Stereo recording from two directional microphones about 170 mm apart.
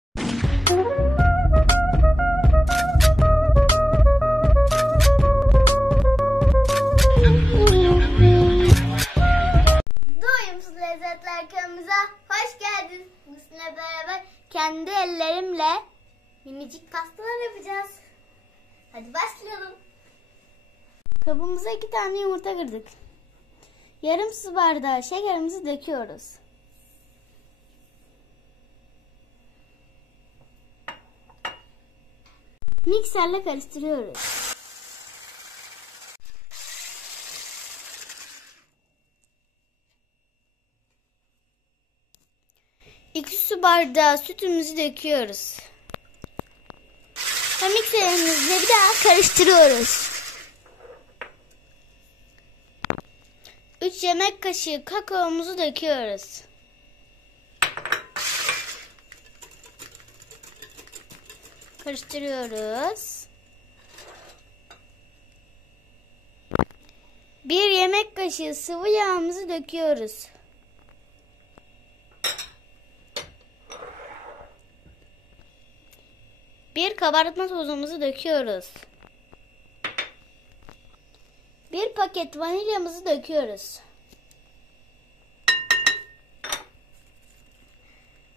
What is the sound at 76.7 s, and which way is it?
A woman's voice, centre (ahead or behind).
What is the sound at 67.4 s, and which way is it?
A child's voice, centre (ahead or behind).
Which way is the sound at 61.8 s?
5° left (ahead or behind).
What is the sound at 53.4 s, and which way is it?
Speech, 5° left (ahead or behind).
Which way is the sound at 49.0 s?
55° left (ahead or behind).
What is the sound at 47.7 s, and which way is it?
A woman's voice, 5° left (ahead or behind).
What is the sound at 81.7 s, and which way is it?
A child's voice, 10° right (ahead or behind).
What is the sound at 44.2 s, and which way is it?
A woman's voice, 10° left (ahead or behind).